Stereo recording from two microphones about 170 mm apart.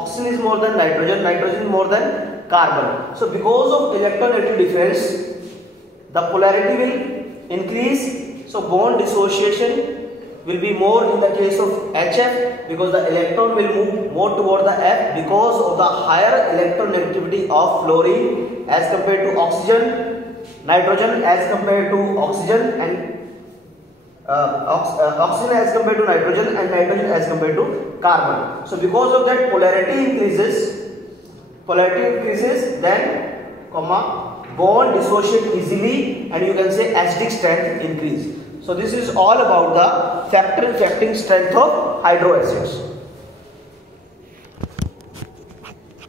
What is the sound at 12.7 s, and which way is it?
A man's voice, 20° right (ahead or behind).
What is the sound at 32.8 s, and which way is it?
A man's voice, 20° right (ahead or behind).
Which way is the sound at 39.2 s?
35° right (ahead or behind).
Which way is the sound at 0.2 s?
20° right (ahead or behind).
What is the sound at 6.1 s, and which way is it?
A man's voice, 20° right (ahead or behind).